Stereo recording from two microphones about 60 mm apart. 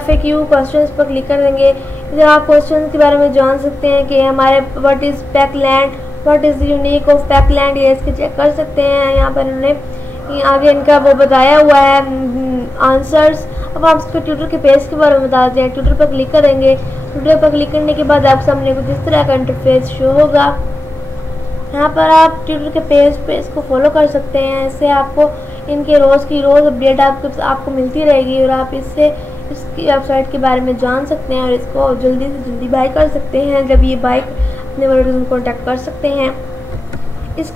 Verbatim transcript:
FAQ questions पर click कर देंगे। इधर आप क्वेश्चन के बारे में जान सकते हैं कि हमारे what is पैकलैंड, what is unique of पैकलैंड, ये इसके चेक कर सकते हैं। यहाँ पर उन्होंने आगे इनका वो बताया हुआ है आंसर्स। अब आप इसके ट्विटर के पेज के बारे में बताते हैं। ट्विटर पर क्लिक करेंगे। ट्विटर पर क्लिक करने के बाद आप सामने कुछ इस तरह का इंटरफेस शो होगा। यहाँ पर आप ट्विटर के पेज पे इसको फॉलो कर सकते हैं। इससे आपको इनके रोज़ की रोज़ अपडेट आपको आपको मिलती रहेगी और आप इससे इसकी वेबसाइट के बारे में जान सकते हैं और इसको जल्दी से जल्दी बाय कर सकते हैं। जब ये बाय अपने वर्जन को कॉन्टैक्ट कर सकते हैं।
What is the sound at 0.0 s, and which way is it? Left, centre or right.
A woman's voice, left.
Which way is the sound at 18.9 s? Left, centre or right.
Left.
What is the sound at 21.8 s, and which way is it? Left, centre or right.
A woman's voice, left.